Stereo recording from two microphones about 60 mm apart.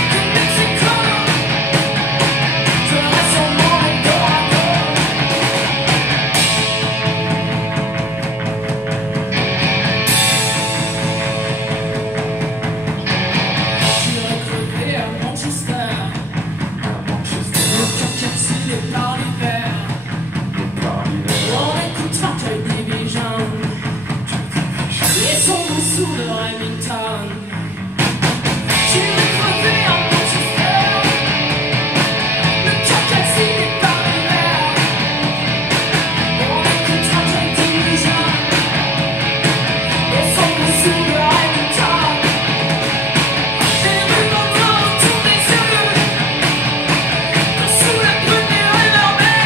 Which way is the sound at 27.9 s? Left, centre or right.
Right.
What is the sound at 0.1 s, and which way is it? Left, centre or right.
Music, right.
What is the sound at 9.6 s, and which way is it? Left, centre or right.
Music, right.